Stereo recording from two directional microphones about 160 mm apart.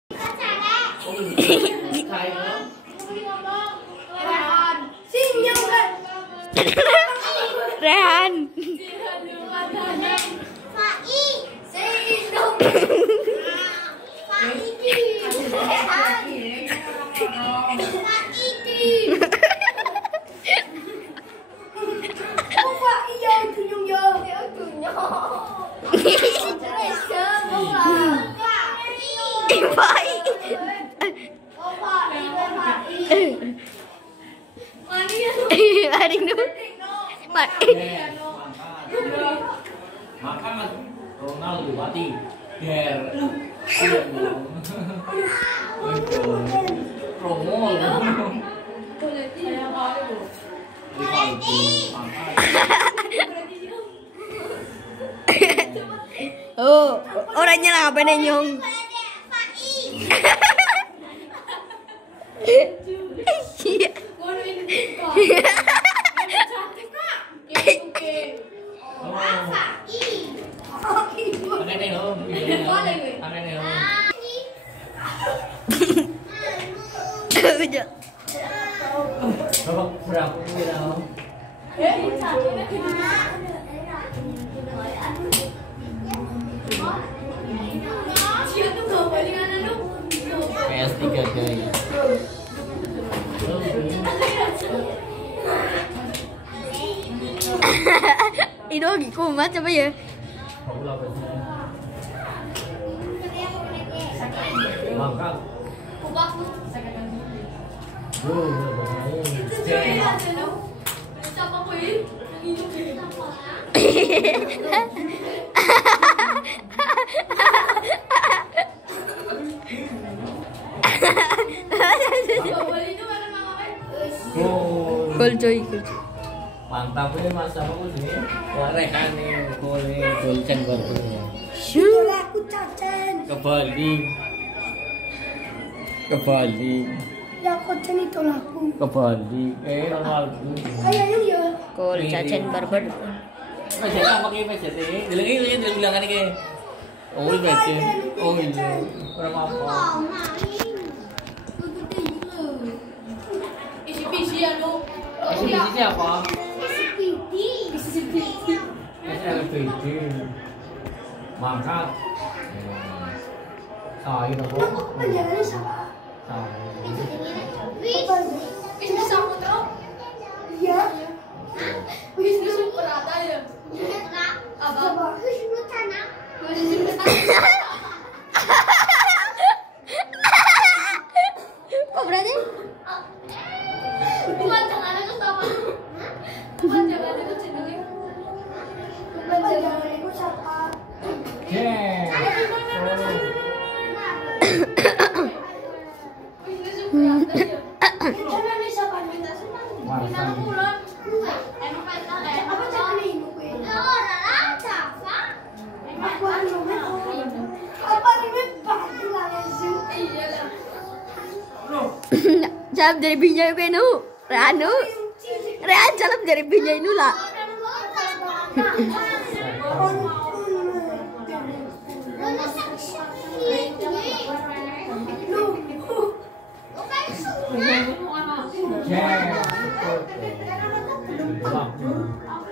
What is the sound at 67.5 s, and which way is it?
Cough, centre (ahead or behind).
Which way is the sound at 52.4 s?
10° right (ahead or behind).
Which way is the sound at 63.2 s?
Centre (ahead or behind).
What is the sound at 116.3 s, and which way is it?
Giggle, 10° left (ahead or behind).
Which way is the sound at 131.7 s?
Centre (ahead or behind).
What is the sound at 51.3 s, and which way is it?
A child's voice, 45° right (ahead or behind).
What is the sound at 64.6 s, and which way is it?
Giggle, centre (ahead or behind).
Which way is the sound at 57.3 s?
5° right (ahead or behind).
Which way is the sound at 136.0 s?
60° right (ahead or behind).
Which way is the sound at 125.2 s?
10° left (ahead or behind).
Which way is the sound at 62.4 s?
20° right (ahead or behind).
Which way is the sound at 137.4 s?
15° right (ahead or behind).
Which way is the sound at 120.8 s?
10° left (ahead or behind).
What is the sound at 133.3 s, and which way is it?
Music, 40° right (ahead or behind).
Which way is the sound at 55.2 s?
10° right (ahead or behind).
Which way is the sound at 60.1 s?
10° right (ahead or behind).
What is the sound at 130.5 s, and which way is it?
A man's voice, 65° right (ahead or behind).